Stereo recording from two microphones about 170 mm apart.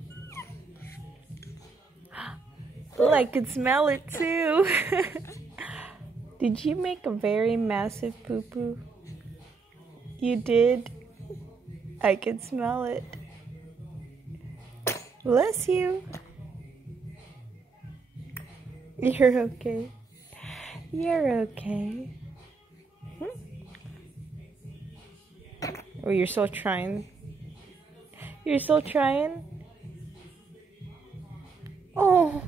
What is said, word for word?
Oh, I could smell it too. Did you make a very massive poo-poo? You did? I could smell it. Bless you. You're okay. You're okay. Hmm? Oh, you're still trying. You're still trying? Oh.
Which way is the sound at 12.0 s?
10° right (ahead or behind).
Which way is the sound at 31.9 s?
10° right (ahead or behind).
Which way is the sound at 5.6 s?
5° right (ahead or behind).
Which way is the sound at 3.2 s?
10° right (ahead or behind).